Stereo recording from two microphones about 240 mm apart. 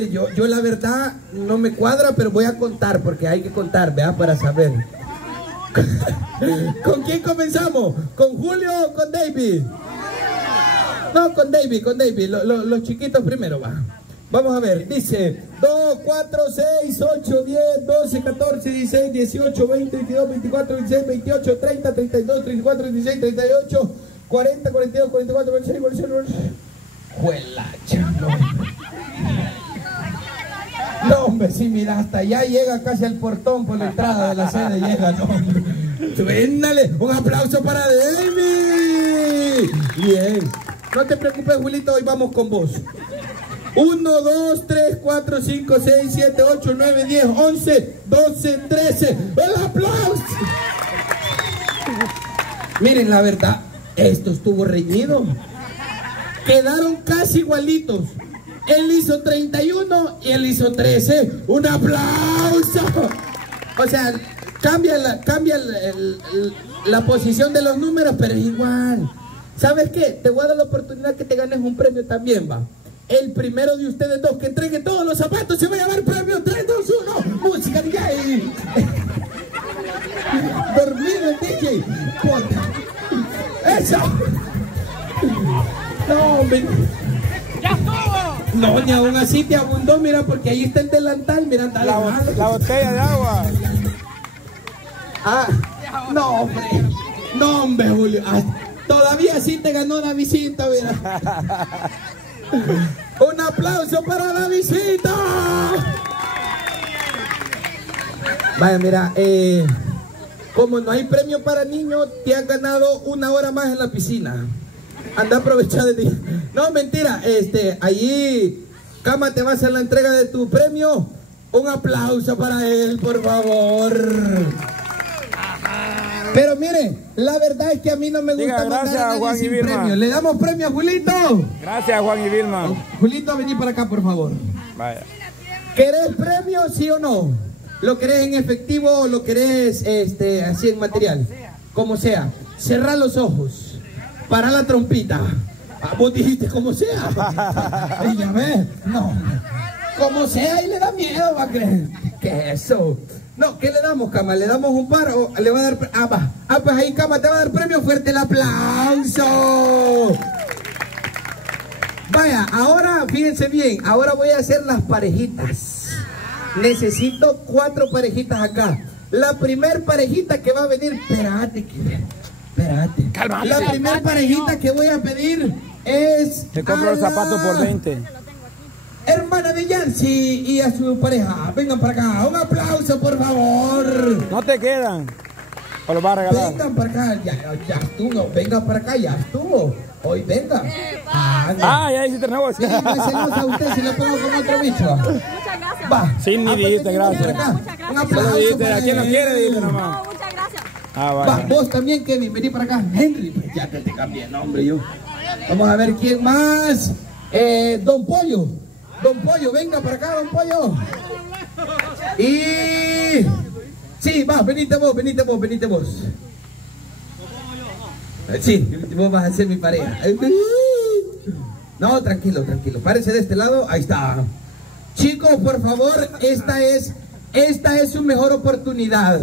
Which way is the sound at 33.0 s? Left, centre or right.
Centre.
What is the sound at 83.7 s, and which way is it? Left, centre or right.
Crowd, right.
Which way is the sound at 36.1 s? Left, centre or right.
Right.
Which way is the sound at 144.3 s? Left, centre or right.
Right.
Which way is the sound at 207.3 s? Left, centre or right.
Centre.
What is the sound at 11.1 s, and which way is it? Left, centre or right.
Speech, right.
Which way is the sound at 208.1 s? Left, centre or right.
Centre.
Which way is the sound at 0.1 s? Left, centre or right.
Right.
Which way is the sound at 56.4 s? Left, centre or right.
Right.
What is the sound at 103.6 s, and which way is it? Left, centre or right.
Speech, right.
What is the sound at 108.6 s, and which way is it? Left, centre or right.
Speech, right.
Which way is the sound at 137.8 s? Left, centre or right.
Right.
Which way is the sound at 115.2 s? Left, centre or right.
Right.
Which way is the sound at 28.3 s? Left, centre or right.
Centre.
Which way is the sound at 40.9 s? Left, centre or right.
Right.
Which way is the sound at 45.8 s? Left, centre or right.
Right.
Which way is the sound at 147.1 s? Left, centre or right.
Centre.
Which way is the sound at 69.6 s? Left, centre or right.
Right.